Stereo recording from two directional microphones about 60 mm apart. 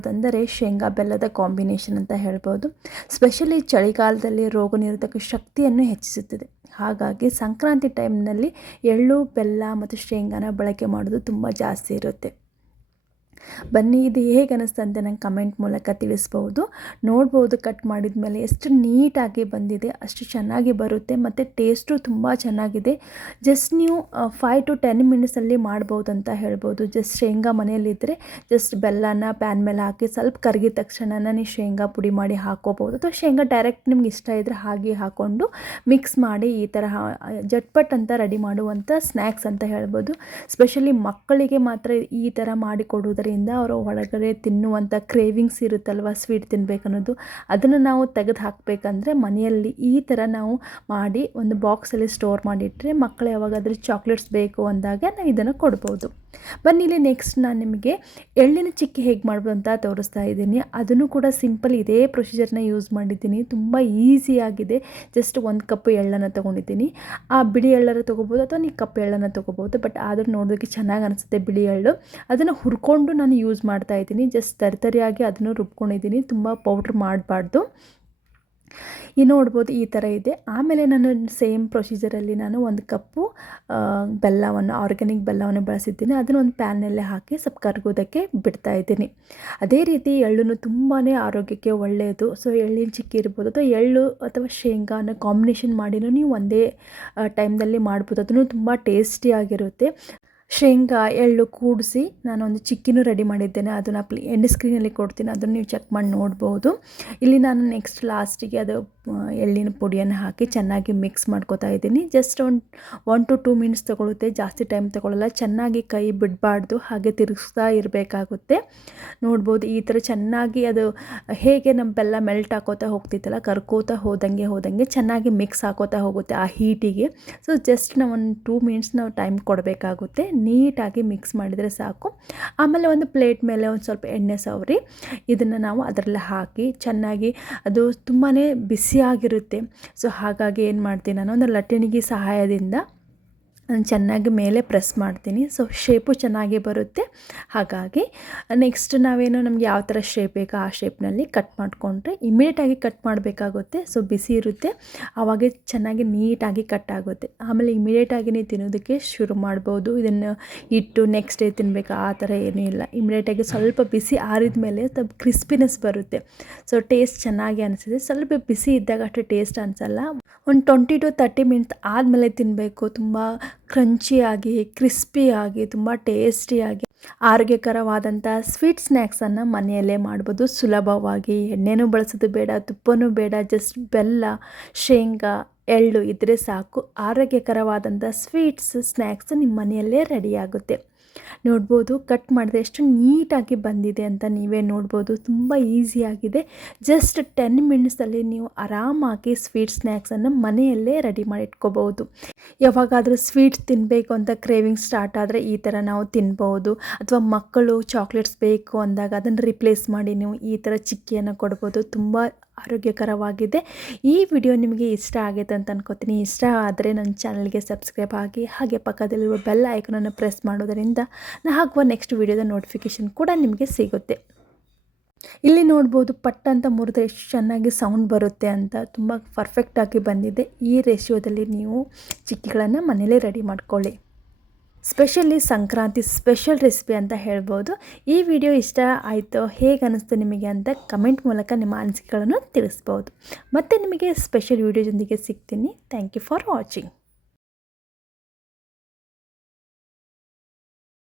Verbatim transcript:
ಅಂದರೆ ಶೇಂಗಾ ಬೆಲ್ಲದ ಕಾಂಬಿನೇಷನ್ ಅಂತ ಹೇಳ್ಬೋದು. ಸ್ಪೆಷಲಿ ಚಳಿಗಾಲದಲ್ಲಿ ರೋಗ ನಿರೋಧಕ ಶಕ್ತಿಯನ್ನು ಹೆಚ್ಚಿಸುತ್ತದೆ. ಹಾಗಾಗಿ ಸಂಕ್ರಾಂತಿ ಟೈಮ್ನಲ್ಲಿ ಎಳ್ಳು, ಬೆಲ್ಲ ಮತ್ತು ಶೇಂಗಾನ ಬಳಕೆ ಮಾಡೋದು ತುಂಬ ಜಾಸ್ತಿ ಇರುತ್ತೆ. ಬನ್ನಿ, ಇದು ಹೇಗೆ ಅನ್ನಿಸ್ತು ಅಂತ ನಂಗೆ ಕಮೆಂಟ್ ಮೂಲಕ ತಿಳಿಸ್ಬೋದು. ನೋಡ್ಬೋದು ಕಟ್ ಮಾಡಿದ ಮೇಲೆ ಎಷ್ಟು ನೀಟಾಗಿ ಬಂದಿದೆ, ಅಷ್ಟು ಚೆನ್ನಾಗಿ ಬರುತ್ತೆ ಮತ್ತು ಟೇಸ್ಟು ತುಂಬ ಚೆನ್ನಾಗಿದೆ. ಜಸ್ಟ್ ನೀವು ಫೈವ್ ಟು ಟೆನ್ ಮಿನಿಟ್ಸಲ್ಲಿ ಮಾಡ್ಬೋದು ಅಂತ ಹೇಳ್ಬೋದು. ಜಸ್ಟ್ ಶೇಂಗಾ ಮನೆಯಲ್ಲಿದ್ದರೆ ಜಸ್ಟ್ ಬೆಲ್ಲನ ಪ್ಯಾನ್ ಮೇಲೆ ಹಾಕಿ ಸ್ವಲ್ಪ ಕರಗಿದ ತಕ್ಷಣ ನೀವು ಶೇಂಗಾ ಪುಡಿ ಮಾಡಿ ಹಾಕೋಬೋದು, ಅಥವಾ ಶೇಂಗಾ ಡೈರೆಕ್ಟ್ ನಿಮ್ಗೆ ಇಷ್ಟ ಇದ್ದರೆ ಹಾಗೆ ಹಾಕ್ಕೊಂಡು ಮಿಕ್ಸ್ ಮಾಡಿ ಈ ಥರ ಜಟ್ಪಟ್ ಅಂತ ರೆಡಿ ಮಾಡುವಂಥ ಸ್ನ್ಯಾಕ್ಸ್ ಅಂತ ಹೇಳ್ಬೋದು. ಸ್ಪೆಷಲಿ ಮಕ್ಕಳಿಗೆ ಮಾತ್ರ ಈ ಥರ ಮಾಡಿ ಕೊಡುವುದರಿಂದ ಅವರು ಒಳಗಡೆ ತಿನ್ನುವಂಥ ಕ್ರೇವಿಂಗ್ಸ್ ಇರುತ್ತಲ್ವ, ಸ್ವೀಟ್ ತಿನ್ನಬೇಕನ್ನೋದು, ಅದನ್ನು ನಾವು ತೆಗೆದು ಹಾಕಬೇಕಂದ್ರೆ ಮನೆಯಲ್ಲಿ ಈ ಥರ ನಾವು ಮಾಡಿ ಒಂದು ಬಾಕ್ಸಲ್ಲಿ ಸ್ಟೋರ್ ಮಾಡಿಟ್ಟರೆ ಮಕ್ಕಳು ಯಾವಾಗಾದರೂ ಚಾಕ್ಲೇಟ್ಸ್ ಬೇಕು ಅಂದಾಗ ನಾವು ಇದನ್ನು ಕೊಡ್ಬೋದು. ಬನ್ನಿ, ಇಲ್ಲಿ ನೆಕ್ಸ್ಟ್ ನಾನು ನಿಮಗೆ ಎಳ್ಳಿನ ಚಿಕ್ಕಿ ಹೇಗೆ ಮಾಡ್ಬೋದು ಅಂತ ತೋರಿಸ್ತಾ ಇದ್ದೀನಿ. ಅದನ್ನು ಕೂಡ ಸಿಂಪಲ್ ಇದೇ ಪ್ರೊಸೀಜರ್ನ ಯೂಸ್ ಮಾಡಿದ್ದೀನಿ. ತುಂಬ ಈಸಿಯಾಗಿದೆ. ಜಸ್ಟ್ ಒಂದು ಕಪ್ ಎಳ್ಳನ್ನು ತೊಗೊಂಡಿದ್ದೀನಿ. ಆ ಬಿಳಿ ಎಳ್ಳನ್ನು ತೊಗೋಬೋದು ಅಥವಾ ನೀವು ಕಪ್ ಎಳ್ಳನ್ನು ತೊಗೋಬೋದು, ಬಟ್ ಆದರೂ ನೋಡೋದಕ್ಕೆ ಚೆನ್ನಾಗಿ ಅನಿಸುತ್ತೆ ಬಿಳಿ ಎಳ್ಳು. ಅದನ್ನು ಹುರ್ಕೊಂಡು ನಾನು ಯೂಸ್ ಮಾಡ್ತಾ ಇದ್ದೀನಿ. ಜಸ್ಟ್ ತರಿತರಿಯಾಗಿ ಅದನ್ನು ರುಬ್ಕೊಂಡಿದ್ದೀನಿ, ತುಂಬ ಪೌಡ್ರ್ ಮಾಡಬಾರ್ದು. ಈ ನೋಡ್ಬೋದು ಈ ಥರ ಇದೆ. ಆಮೇಲೆ ನಾನು ಸೇಮ್ ಪ್ರೊಸೀಜರಲ್ಲಿ ನಾನು ಒಂದು ಕಪ್ಪು ಬೆಲ್ಲವನ್ನು, ಆರ್ಗ್ಯಾನಿಕ್ ಬೆಲ್ಲವನ್ನು ಬಳಸಿದ್ದೀನಿ. ಅದನ್ನು ಒಂದು ಪ್ಯಾನ್ನಲ್ಲೇ ಹಾಕಿ ಸ್ವಲ್ಪ ಕರಗೋದಕ್ಕೆ ಬಿಡ್ತಾ ಇದ್ದೀನಿ. ಅದೇ ರೀತಿ ಎಳ್ಳು ತುಂಬಾ ಆರೋಗ್ಯಕ್ಕೆ ಒಳ್ಳೆಯದು. ಸೊ ಎಳ್ಳಿನ ಚಿಕ್ಕಿ ಇರ್ಬೋದು ಅಥವಾ ಎಳ್ಳು ಅಥವಾ ಶೇಂಗಾನ ಕಾಂಬಿನೇಷನ್ ಮಾಡಿನೂ ನೀವು ಒಂದೇ ಟೈಮ್ನಲ್ಲಿ ಮಾಡ್ಬೋದು. ಅದನ್ನು ತುಂಬ ಟೇಸ್ಟಿಯಾಗಿರುತ್ತೆ. ಶೇಂಗಾ ಎಳ್ಳು ಕೂಡಿಸಿ ನಾನೊಂದು ಚಿಕ್ಕಿನೂ ರೆಡಿ ಮಾಡಿದ್ದೇನೆ. ಅದನ್ನು ಪ್ಲಿ ಎಂಡ್ ಸ್ಕ್ರೀನಲ್ಲಿ ಕೊಡ್ತೀನಿ, ಅದನ್ನು ನೀವು ಚೆಕ್ ಮಾಡಿ ನೋಡ್ಬೋದು. ಇಲ್ಲಿ ನಾನು ನೆಕ್ಸ್ಟ್ ಲಾಸ್ಟಿಗೆ ಅದು ಎಳ್ಳಿನ ಪುಡಿಯನ್ನು ಹಾಕಿ ಚೆನ್ನಾಗಿ ಮಿಕ್ಸ್ ಮಾಡ್ಕೋತಾ ಇದ್ದೀನಿ. ಜಸ್ಟ್ ಒಂದು ಒನ್ ಟು ಟೂ ಮಿನಿಟ್ಸ್ ತೊಗೊಳುತ್ತೆ, ಜಾಸ್ತಿ ಟೈಮ್ ತೊಗೊಳ್ಳಲ್ಲ. ಚೆನ್ನಾಗಿ ಕೈ ಬಿಡಬಾರ್ದು, ಹಾಗೆ ತಿರುಗಿಸ್ತಾ ಇರಬೇಕಾಗುತ್ತೆ. ನೋಡ್ಬೋದು ಈ ಥರ ಚೆನ್ನಾಗಿ ಅದು ಹೇಗೆ ನಮ್ಮ ಬೆಲ್ಲ ಮೆಲ್ಟ್ ಹಾಕೋತಾ ಹೋಗ್ತಿತ್ತಲ್ಲ, ಕರ್ಕೋತಾ ಹೋದಂಗೆ ಹೋದಂಗೆ ಚೆನ್ನಾಗಿ ಮಿಕ್ಸ್ ಹಾಕೋತಾ ಹೋಗುತ್ತೆ ಆ ಹೀಟಿಗೆ. ಸೊ ಜಸ್ಟ್ ನಾವು ಒಂದು ಟೂ ಮಿನಿಟ್ಸ್ ನಾವು ಟೈಮ್ ಕೊಡಬೇಕಾಗುತ್ತೆ. ನೀಟಾಗಿ ಮಿಕ್ಸ್ ಮಾಡಿದರೆ ಸಾಕು. ಆಮೇಲೆ ಒಂದು ಪ್ಲೇಟ್ ಮೇಲೆ ಒಂದು ಸ್ವಲ್ಪ ಎಣ್ಣೆ ಸವರಿ ಇದನ್ನು ನಾವು ಅದರಲ್ಲಿ ಹಾಕಿ ಚೆನ್ನಾಗಿ, ಅದು ತುಂಬಾ ಬಿಸಿಯಾಗಿರುತ್ತೆ. ಸೊ ಹಾಗಾಗಿ ಏನು ಮಾಡ್ತೀನಿ ನಾನು, ಒಂದು ಲಟ್ಟಣಿಗೆ ಸಹಾಯದಿಂದ ಚೆನ್ನಾಗಿ ಮೇಲೆ ಪ್ರೆಸ್ ಮಾಡ್ತೀನಿ. ಸೊ ಶೇಪು ಚೆನ್ನಾಗಿ ಬರುತ್ತೆ. ಹಾಗಾಗಿ ನೆಕ್ಸ್ಟ್ ನಾವೇನು ನಮ್ಗೆ ಯಾವ ಥರ ಶೇಪ್ ಬೇಕೋ ಆ ಶೇಪ್ನಲ್ಲಿ ಕಟ್ ಮಾಡಿಕೊಂಡ್ರೆ ಇಮಿಡಿಯೇಟಾಗಿ ಕಟ್ ಮಾಡಬೇಕಾಗುತ್ತೆ. ಸೊ ಬಿಸಿ ಇರುತ್ತೆ, ಆವಾಗ ಚೆನ್ನಾಗಿ ನೀಟಾಗಿ ಕಟ್ ಆಗುತ್ತೆ. ಆಮೇಲೆ ಇಮಿಡಿಯೇಟಾಗಿ ತಿನ್ನೋದಕ್ಕೆ ಶುರು ಮಾಡ್ಬೋದು. ಇದನ್ನು ಇಟ್ಟು ನೆಕ್ಸ್ಟ್ ಡೇ ತಿನ್ನಬೇಕು ಆ ಥರ ಏನೂ ಇಲ್ಲ. ಇಮಿಡಿಯೇಟಾಗಿ ಸ್ವಲ್ಪ ಬಿಸಿ ಆರಿದ ಮೇಲೆ ಸ್ವಲ್ಪ ಕ್ರಿಸ್ಪಿನೆಸ್ ಬರುತ್ತೆ. ಸೊ ಟೇಸ್ಟ್ ಚೆನ್ನಾಗಿ ಅನಿಸಿದೆ. ಸ್ವಲ್ಪ ಬಿಸಿ ಇದ್ದಾಗ ಅಷ್ಟು ಟೇಸ್ಟ್ ಅನಿಸಲ್ಲ. ಒಂದು ಟ್ವೆಂಟಿ ಟು ತರ್ಟಿ ಮಿನಿಟ್ಸ್ ಆದಮೇಲೆ ತಿನ್ನಬೇಕು. ತುಂಬ ಕ್ರಂಚಿಯಾಗಿ, ಕ್ರಿಸ್ಪಿಯಾಗಿ, ತುಂಬ ಟೇಸ್ಟಿಯಾಗಿ ಆರೋಗ್ಯಕರವಾದಂಥ ಸ್ವೀಟ್ ಸ್ನ್ಯಾಕ್ಸನ್ನು ಮನೆಯಲ್ಲೇ ಮಾಡ್ಬೋದು ಸುಲಭವಾಗಿ. ಎಣ್ಣೆನೂ ಬಳಸೋದು ಬೇಡ, ತುಪ್ಪನೂ ಬೇಡ. ಜಸ್ಟ್ ಬೆಲ್ಲ, ಶೇಂಗಾ, ಎಳ್ಳು ಇದ್ದರೆ ಸಾಕು. ಆರೋಗ್ಯಕರವಾದಂಥ ಸ್ವೀಟ್ಸ್ ಸ್ನ್ಯಾಕ್ಸ್ ನಿಮ್ಮ ಮನೆಯಲ್ಲೇ ರೆಡಿಯಾಗುತ್ತೆ. ನೋಡ್ಬೋದು ಕಟ್ ಮಾಡಿದ್ರೆ ಎಷ್ಟು ನೀಟಾಗಿ ಬಂದಿದೆ ಅಂತ ನೀವೇ ನೋಡ್ಬೋದು. ತುಂಬ ಈಸಿಯಾಗಿದೆ. ಜಸ್ಟ್ ಟೆನ್ ಮಿನಿಟ್ಸಲ್ಲಿ ನೀವು ಆರಾಮಾಗಿ ಸ್ವೀಟ್ ಸ್ನ್ಯಾಕ್ಸನ್ನು ಮನೆಯಲ್ಲೇ ರೆಡಿ ಮಾಡಿ ಇಟ್ಕೋಬೋದು. ಯಾವಾಗಾದರೂ ಸ್ವೀಟ್ ತಿನ್ನಬೇಕು ಅಂತ ಕ್ರೇವಿಂಗ್ ಸ್ಟಾರ್ಟ್ ಆದರೆ ಈ ಥರ ನಾವು ತಿನ್ಬೋದು. ಅಥವಾ ಮಕ್ಕಳು ಚಾಕ್ಲೇಟ್ಸ್ ಬೇಕು ಅಂದಾಗ ಅದನ್ನು ರಿಪ್ಲೇಸ್ ಮಾಡಿ ನೀವು ಈ ಥರ ಚಿಕ್ಕಿಯನ್ನು ಕೊಡ್ಬೋದು. ತುಂಬ ಆರೋಗ್ಯಕರವಾಗಿದೆ. ಈ ವಿಡಿಯೋ ನಿಮಗೆ ಇಷ್ಟ ಆಗಿದೆ ಅಂತ ಅನ್ಕೋತೀನಿ. ಇಷ್ಟ ಆದರೆ ನನ್ನ ಚಾನಲ್ಗೆ ಸಬ್ಸ್ಕ್ರೈಬ್ ಆಗಿ, ಹಾಗೆ ಪಕ್ಕದಲ್ಲಿರುವ ಬೆಲ್ ಐಕನನ್ನು ಪ್ರೆಸ್ ಮಾಡೋದರಿಂದ ನಾನು ಹಾಕುವ ನೆಕ್ಸ್ಟ್ ವಿಡಿಯೋದ ನೋಟಿಫಿಕೇಷನ್ ಕೂಡ ನಿಮಗೆ ಸಿಗುತ್ತೆ. ಇಲ್ಲಿ ನೋಡ್ಬೋದು ಪಟ್ ಅಂತ ಮುರಿದ್ರೆ ಎಷ್ಟು ಚೆನ್ನಾಗಿ ಸೌಂಡ್ ಬರುತ್ತೆ ಅಂತ. ತುಂಬ ಪರ್ಫೆಕ್ಟಾಗಿ ಬಂದಿದೆ. ಈ ರೇಷಿಯೋದಲ್ಲಿ ನೀವು ಚಿಕ್ಕಿಗಳನ್ನು ಮನೇಲೇ ರೆಡಿ ಮಾಡ್ಕೊಳ್ಳಿ. ಸ್ಪೆಷಲಿ ಸಂಕ್ರಾಂತಿ ಸ್ಪೆಷಲ್ ರೆಸಿಪಿ ಅಂತ ಹೇಳ್ಬೋದು. ಈ ವಿಡಿಯೋ ಇಷ್ಟ ಆಯಿತು, ಹೇಗೆ ಅನ್ನಿಸ್ತು ನಿಮಗೆ ಅಂತ ಕಮೆಂಟ್ ಮೂಲಕ ನಿಮ್ಮ ಅನಿಸಿಕೆಗಳನ್ನು ತಿಳಿಸ್ಬೋದು. ಮತ್ತು ನಿಮಗೆ ಸ್ಪೆಷಲ್ ವಿಡಿಯೋ ಜೊತೆಗೆ ಸಿಗ್ತೀನಿ. Thank you for watching.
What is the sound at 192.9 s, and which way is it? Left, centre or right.
Speech, right.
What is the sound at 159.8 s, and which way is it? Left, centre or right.
A woman's voice, right.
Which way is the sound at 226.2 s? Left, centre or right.
Right.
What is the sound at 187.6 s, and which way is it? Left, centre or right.
A woman's voice, centre.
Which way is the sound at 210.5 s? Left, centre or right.
Right.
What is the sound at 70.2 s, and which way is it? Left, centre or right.
Speech, centre.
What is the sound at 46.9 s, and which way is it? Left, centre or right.
Speech, right.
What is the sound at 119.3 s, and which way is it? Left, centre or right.
A woman's voice, right.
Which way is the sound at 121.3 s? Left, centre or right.
Right.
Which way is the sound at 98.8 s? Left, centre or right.
Right.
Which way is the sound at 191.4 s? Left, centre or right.
Centre.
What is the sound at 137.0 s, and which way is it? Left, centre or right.
Speech, centre.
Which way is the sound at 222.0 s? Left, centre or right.
Centre.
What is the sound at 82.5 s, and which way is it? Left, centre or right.
A woman's voice, right.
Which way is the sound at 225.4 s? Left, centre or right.
Right.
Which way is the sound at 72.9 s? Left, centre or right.
Centre.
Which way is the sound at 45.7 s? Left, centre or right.
Right.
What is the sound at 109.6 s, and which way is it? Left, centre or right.
Speech, centre.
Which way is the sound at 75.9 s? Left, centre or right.
Right.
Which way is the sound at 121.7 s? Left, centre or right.
Centre.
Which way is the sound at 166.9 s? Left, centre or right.
Right.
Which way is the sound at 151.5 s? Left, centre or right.
Centre.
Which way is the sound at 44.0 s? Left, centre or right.
Right.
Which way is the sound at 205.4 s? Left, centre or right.
Right.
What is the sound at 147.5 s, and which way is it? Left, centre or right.
Speech, right.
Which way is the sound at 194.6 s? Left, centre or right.
Right.